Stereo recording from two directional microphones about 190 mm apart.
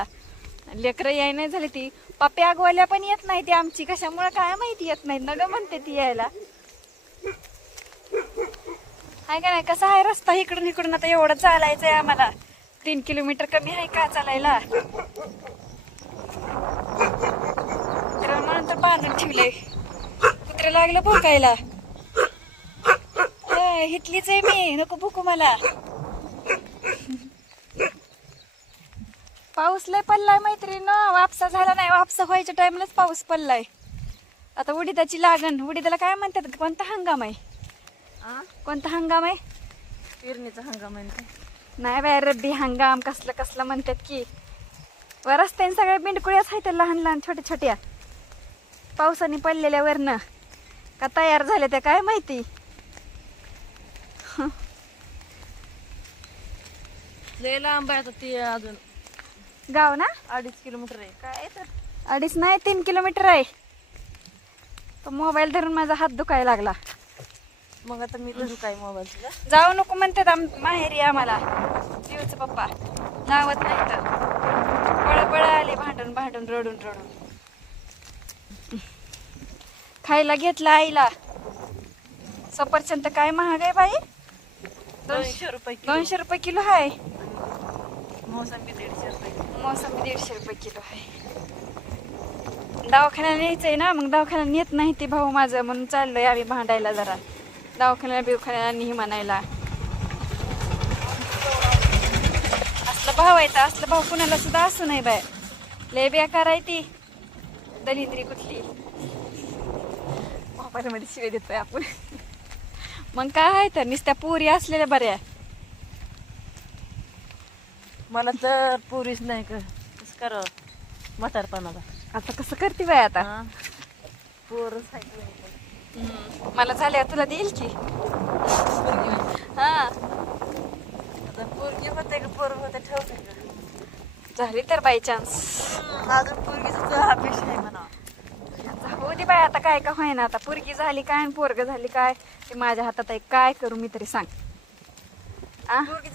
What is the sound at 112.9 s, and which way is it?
Speech, centre (ahead or behind).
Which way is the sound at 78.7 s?
5° left (ahead or behind).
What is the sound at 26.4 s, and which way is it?
Dog, 45° right (ahead or behind).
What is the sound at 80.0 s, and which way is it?
Speech, centre (ahead or behind).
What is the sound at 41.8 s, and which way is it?
Speech, 10° right (ahead or behind).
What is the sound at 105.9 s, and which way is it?
Speech, 5° left (ahead or behind).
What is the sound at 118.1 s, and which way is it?
Speech, 15° left (ahead or behind).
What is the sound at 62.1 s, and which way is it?
Speech, 15° right (ahead or behind).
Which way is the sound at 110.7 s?
5° right (ahead or behind).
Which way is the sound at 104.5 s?
10° left (ahead or behind).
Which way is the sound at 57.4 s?
40° left (ahead or behind).